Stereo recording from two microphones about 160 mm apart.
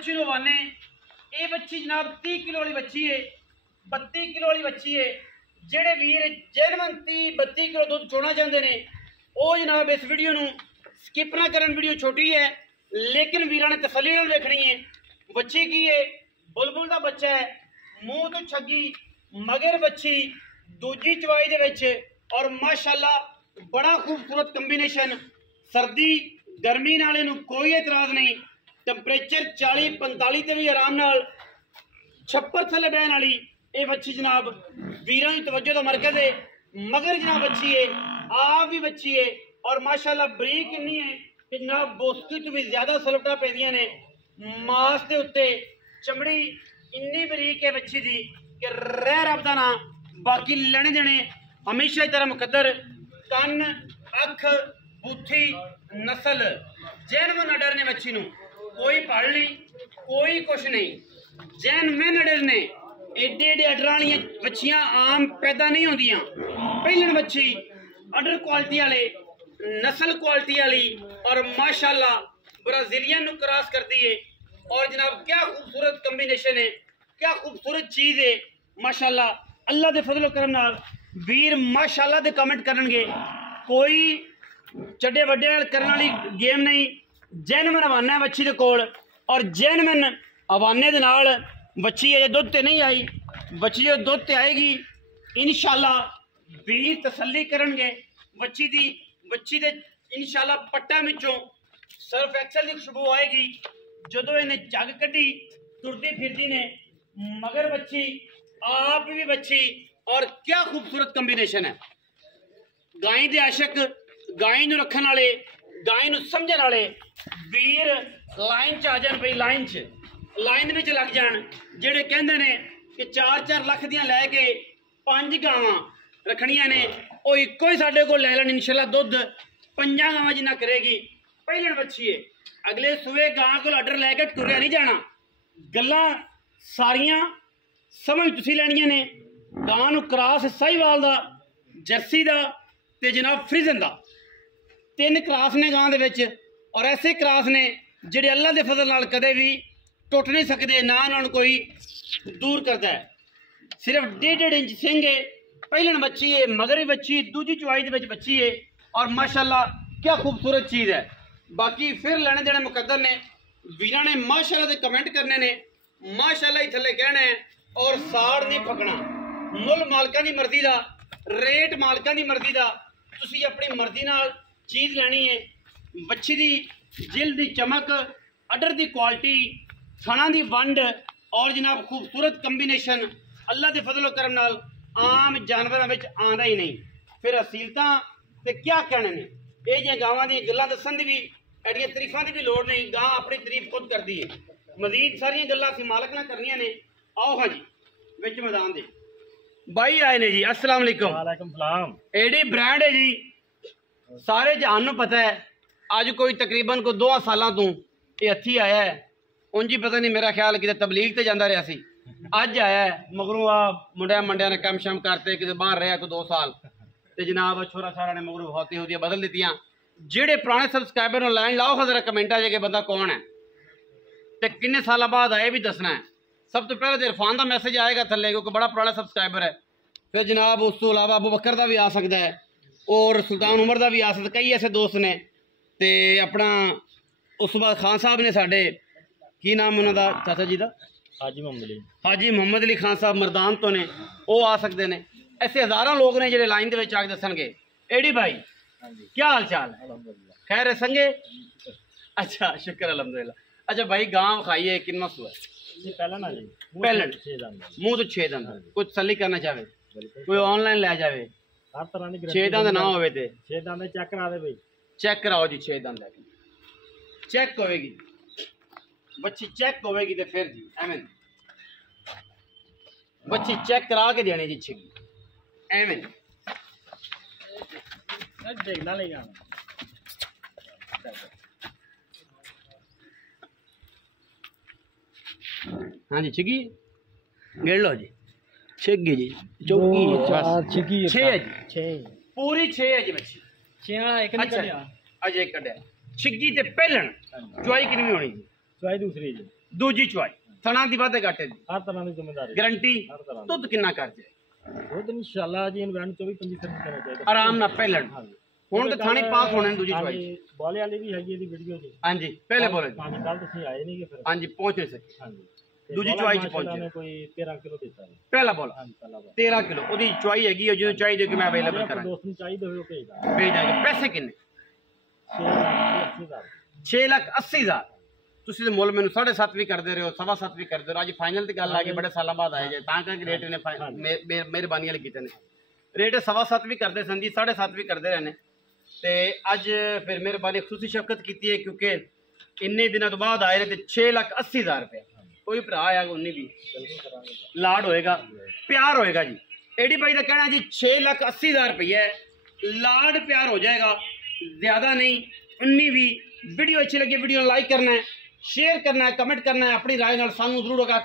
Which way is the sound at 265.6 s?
30° left (ahead or behind).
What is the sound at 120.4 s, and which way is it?
A man's voice, 55° left (ahead or behind).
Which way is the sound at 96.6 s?
80° left.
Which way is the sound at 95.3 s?
35° left (ahead or behind).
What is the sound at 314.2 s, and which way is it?
A man's voice, 15° left (ahead or behind).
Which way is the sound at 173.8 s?
80° left.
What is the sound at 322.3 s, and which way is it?
Speech, 10° right (ahead or behind).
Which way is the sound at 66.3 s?
45° left (ahead or behind).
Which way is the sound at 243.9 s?
5° right (ahead or behind).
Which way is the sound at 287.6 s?
70° right (ahead or behind).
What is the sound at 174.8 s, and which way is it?
A man's voice, 45° left (ahead or behind).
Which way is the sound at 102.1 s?
90° left.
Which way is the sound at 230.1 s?
55° left (ahead or behind).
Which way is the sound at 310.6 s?
10° right (ahead or behind).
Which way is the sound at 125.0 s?
75° left (ahead or behind).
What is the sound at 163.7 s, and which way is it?
A man's voice, 45° left (ahead or behind).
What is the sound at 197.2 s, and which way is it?
A man's voice, 65° left (ahead or behind).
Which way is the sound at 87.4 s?
55° left (ahead or behind).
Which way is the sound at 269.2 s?
50° left (ahead or behind).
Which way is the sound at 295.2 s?
15° left (ahead or behind).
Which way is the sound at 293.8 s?
70° right (ahead or behind).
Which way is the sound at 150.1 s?
75° left (ahead or behind).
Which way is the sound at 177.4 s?
25° right (ahead or behind).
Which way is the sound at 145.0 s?
70° left (ahead or behind).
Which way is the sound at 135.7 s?
60° left (ahead or behind).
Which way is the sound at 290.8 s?
25° right (ahead or behind).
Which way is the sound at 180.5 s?
40° left (ahead or behind).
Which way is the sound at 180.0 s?
20° left (ahead or behind).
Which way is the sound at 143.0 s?
90° left.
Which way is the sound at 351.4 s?
90° left.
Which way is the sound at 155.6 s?
40° left (ahead or behind).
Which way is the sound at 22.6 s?
65° left (ahead or behind).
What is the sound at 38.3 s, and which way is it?
A man's voice, 50° left (ahead or behind).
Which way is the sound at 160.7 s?
10° right (ahead or behind).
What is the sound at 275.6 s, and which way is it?
A man's voice, 60° left (ahead or behind).